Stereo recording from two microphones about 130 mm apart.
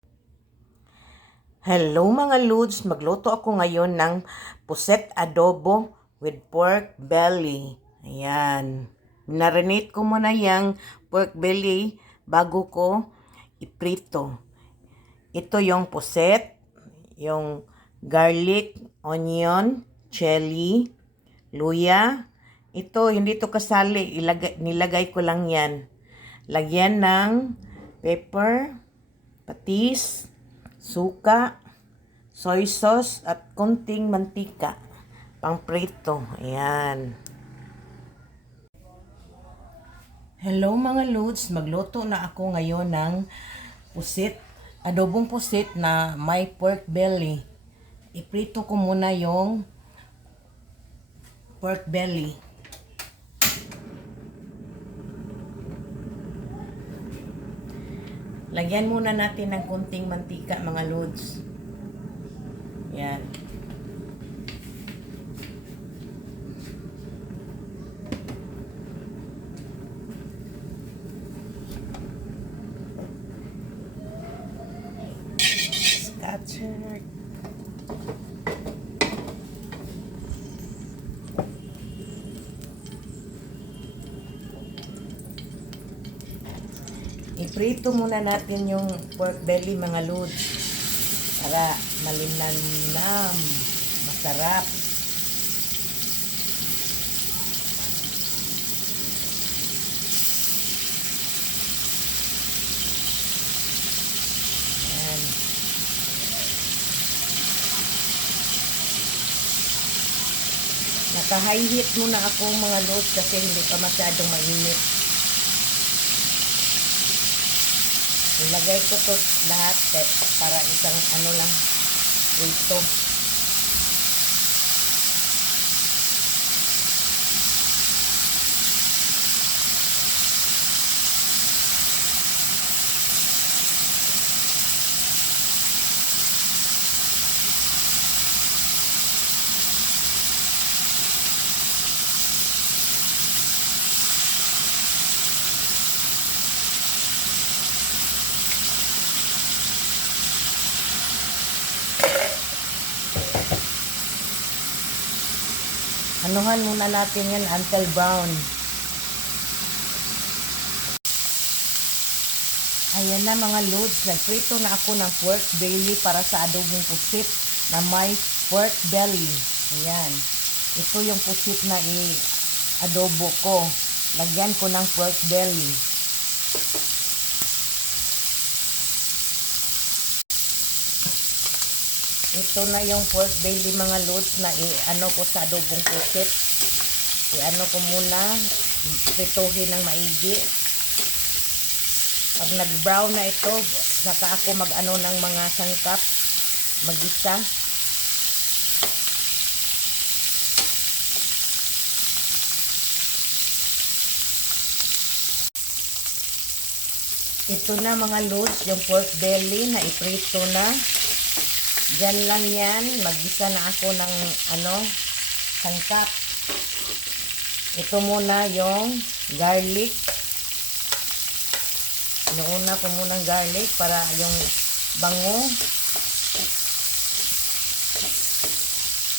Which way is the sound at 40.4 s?
50° right (ahead or behind).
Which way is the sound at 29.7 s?
40° right (ahead or behind).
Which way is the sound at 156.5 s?
35° right (ahead or behind).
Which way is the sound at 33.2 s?
15° right (ahead or behind).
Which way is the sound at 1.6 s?
20° right (ahead or behind).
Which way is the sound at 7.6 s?
15° right (ahead or behind).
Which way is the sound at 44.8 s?
45° right (ahead or behind).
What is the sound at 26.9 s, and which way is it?
Speech, 25° right (ahead or behind).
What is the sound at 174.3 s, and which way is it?
Frying, 30° right (ahead or behind).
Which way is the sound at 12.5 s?
Centre (ahead or behind).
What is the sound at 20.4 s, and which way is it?
Speech, 5° right (ahead or behind).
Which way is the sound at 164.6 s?
45° right (ahead or behind).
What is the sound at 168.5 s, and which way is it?
Frying, 35° right (ahead or behind).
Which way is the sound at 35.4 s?
10° right (ahead or behind).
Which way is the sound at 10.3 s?
30° right (ahead or behind).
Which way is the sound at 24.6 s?
10° right (ahead or behind).